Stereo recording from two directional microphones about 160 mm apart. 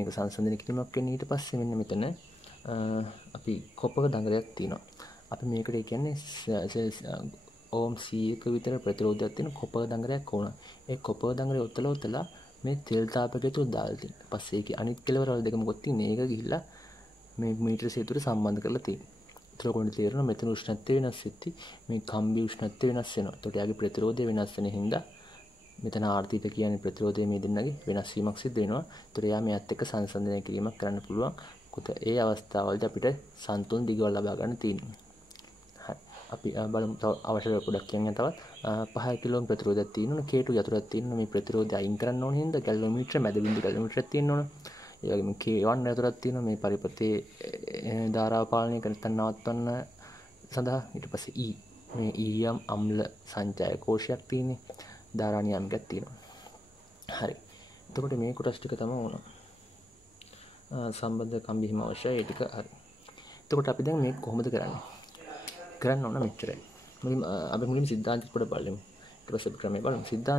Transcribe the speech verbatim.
මේක සංසන්දනය කිරීමක් වෙන්නේ. ඊට පස්සේ මෙන්න මෙතන අපි කොපක දඟලයක් තියෙනවා. අපි මේකට කියන්නේ ඕම් සීයක විතර ප්‍රතිරෝධයක් තියෙන කොපක දඟලයක් ඕන. ඒ කොපක දඟලේ ඔතලා ඔතලා මේ තෙල් තාපකයට දාලා තියෙනවා. පස්සේ ඒකේ අනිත් කෙලවරවල දෙක මොකක්ද තියෙන්නේ? ඒක ගිහිල්ලා මේ මීටර සේතුවට සම්බන්ධ කරලා තියෙනවා. ඒතර කොහොමද තේරෙනවා? මෙතන උෂ්ණත්වය වෙනස් වෙtti මේ කම්බි උෂ්ණත්වය වෙනස් වෙනවා. ඒකට යාගේ ප්‍රතිරෝධය වෙනස් වෙන හින්දා මෙතන ආර්ථිත කියන්නේ ප්‍රතිරෝධය මේ දෙන්නගේ වෙනස් වීමක් සිද්ධ වෙනවා. ඒතර යා මෙයත් එක්ක සංසන්දනය කිරීමක් කරන්න පුළුවන්. කොත ඒ අවස්ථාවවලදී අපිට සන්තුලන දිගවල ලබා ගන්න තියෙනවා. හරි. අපි බලමු තව අවශ්‍ය පොඩක් කියන්නේ තවත් පහ කිලෝ ප්‍රතිරෝධයක් තියෙනවා. කේ ටූ යතුරක් තියෙනවා. මේ ප්‍රතිරෝධය අයින් කරන්න ඕන හින්දා ගැලෝමීටර මැද බිඳු ගැලෝමීටරයක් තියෙන්න ඕන. ඒ වගේම කේ වන් යතුරක් තියෙනවා. මේ පරිපතේ ධාරාව පාලනය කරන්න නවත්වන්න සඳහා. ඊට පස්සේ E මේ ඊරියම් අම්ල සංචය කෝෂයක් තියෙන්නේ. ධාරා නියාමකයක් තියෙනවා. හරි. එතකොට මේ කොටස් ටික තමයි ඕන. සම්බන්ධ කම්බි හිම අවශ්‍යයි ඒ ටික හරි. එතකොට අපි දැන් මේක කොහොමද කරන්නේ? කරන්න ඕන මෙච්චරයි. මුලින්ම අපි මුලින්ම සිද්ධාන්ත පොඩ බලමු. ඊට පස්සේ ක්‍රමය බලමු. සිද්ධාන්ත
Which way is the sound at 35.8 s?
25° left (ahead or behind).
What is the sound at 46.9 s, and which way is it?
Speech, 20° left (ahead or behind).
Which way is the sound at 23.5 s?
30° left (ahead or behind).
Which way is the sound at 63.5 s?
20° left (ahead or behind).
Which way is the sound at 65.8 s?
15° left (ahead or behind).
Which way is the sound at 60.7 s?
40° left (ahead or behind).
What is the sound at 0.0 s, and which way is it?
Speech, 20° left (ahead or behind).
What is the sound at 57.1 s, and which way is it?
Speech, 25° left (ahead or behind).